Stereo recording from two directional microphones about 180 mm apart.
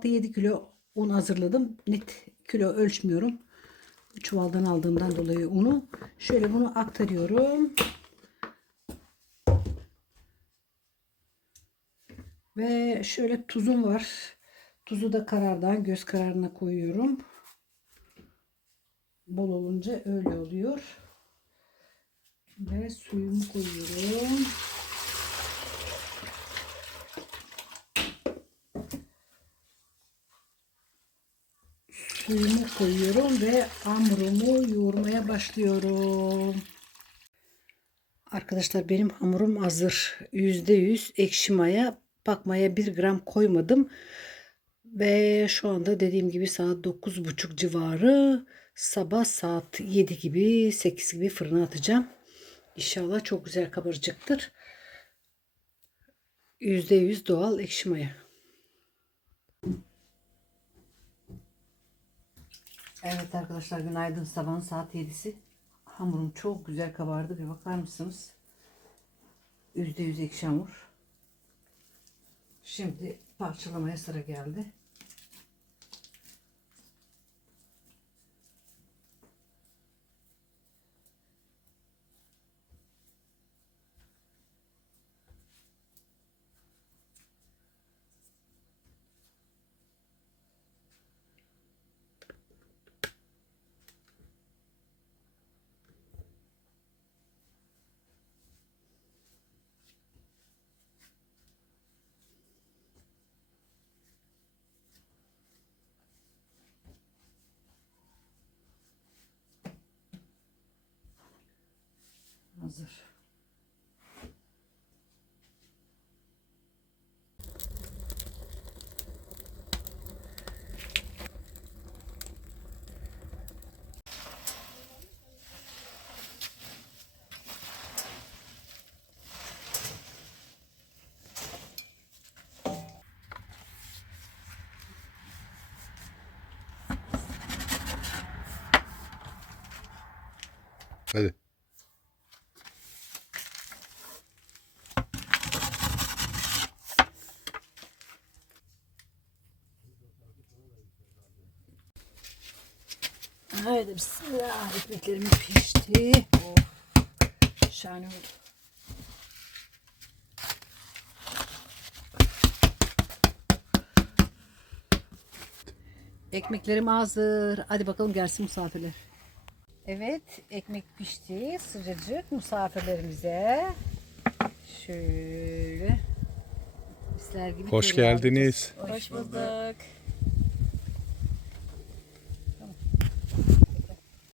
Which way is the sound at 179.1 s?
15° left (ahead or behind).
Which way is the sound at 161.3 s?
5° left (ahead or behind).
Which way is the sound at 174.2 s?
5° right (ahead or behind).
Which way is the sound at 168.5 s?
45° right (ahead or behind).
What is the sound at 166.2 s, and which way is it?
Speech, 25° right (ahead or behind).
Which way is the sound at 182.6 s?
5° right (ahead or behind).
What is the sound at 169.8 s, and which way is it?
Speech, 5° right (ahead or behind).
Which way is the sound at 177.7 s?
5° left (ahead or behind).